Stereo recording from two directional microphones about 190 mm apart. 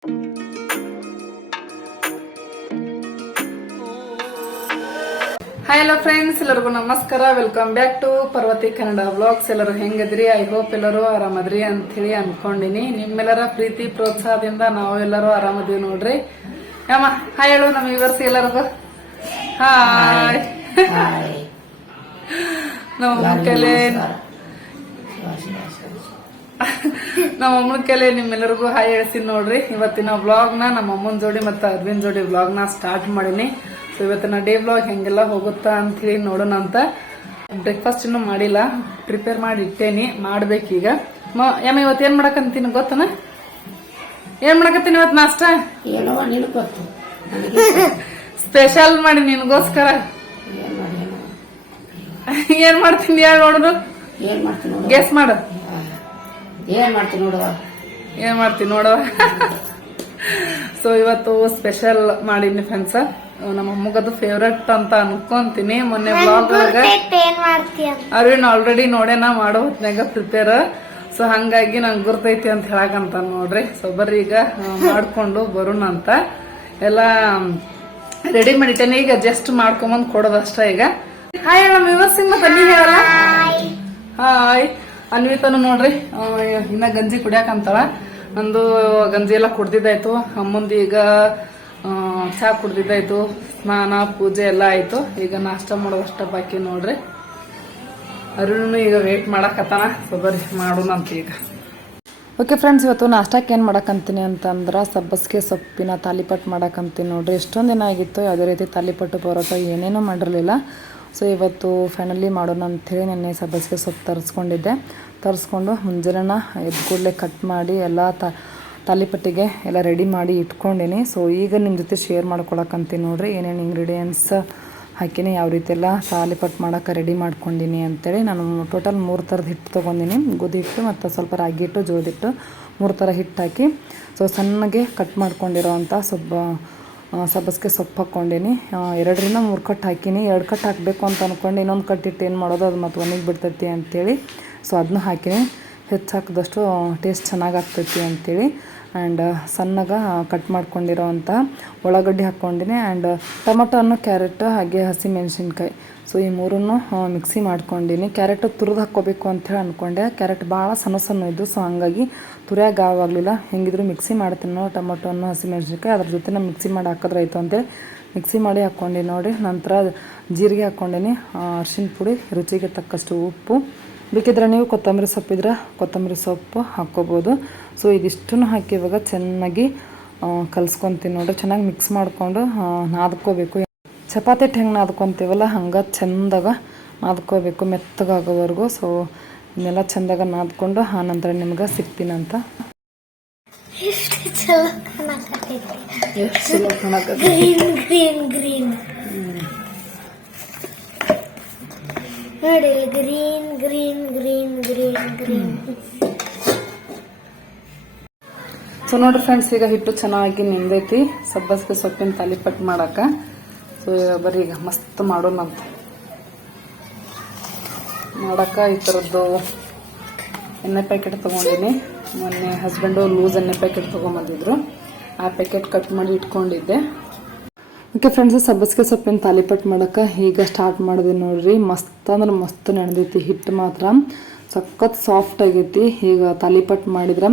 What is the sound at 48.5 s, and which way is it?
A woman's voice, 5° left (ahead or behind).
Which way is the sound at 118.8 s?
15° right (ahead or behind).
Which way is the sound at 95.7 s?
5° left (ahead or behind).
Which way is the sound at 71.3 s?
5° left (ahead or behind).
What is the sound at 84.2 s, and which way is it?
A woman's voice, 10° left (ahead or behind).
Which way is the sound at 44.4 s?
5° left (ahead or behind).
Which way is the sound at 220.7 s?
15° right (ahead or behind).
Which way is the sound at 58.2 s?
5° left (ahead or behind).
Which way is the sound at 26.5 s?
5° left (ahead or behind).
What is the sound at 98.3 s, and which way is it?
Speech, 10° left (ahead or behind).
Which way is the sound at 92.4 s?
5° left (ahead or behind).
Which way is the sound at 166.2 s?
10° right (ahead or behind).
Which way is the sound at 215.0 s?
10° right (ahead or behind).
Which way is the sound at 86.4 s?
10° right (ahead or behind).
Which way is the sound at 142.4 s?
10° right (ahead or behind).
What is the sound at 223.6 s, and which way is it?
Speech, 20° right (ahead or behind).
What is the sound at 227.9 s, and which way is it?
A woman's voice, 15° right (ahead or behind).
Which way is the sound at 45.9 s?
25° left (ahead or behind).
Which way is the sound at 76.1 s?
10° left (ahead or behind).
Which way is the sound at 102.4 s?
15° right (ahead or behind).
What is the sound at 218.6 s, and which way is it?
A woman's voice, 15° right (ahead or behind).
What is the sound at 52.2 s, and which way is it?
Speech, 5° left (ahead or behind).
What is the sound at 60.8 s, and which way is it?
A woman's voice, 5° left (ahead or behind).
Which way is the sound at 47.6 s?
5° right (ahead or behind).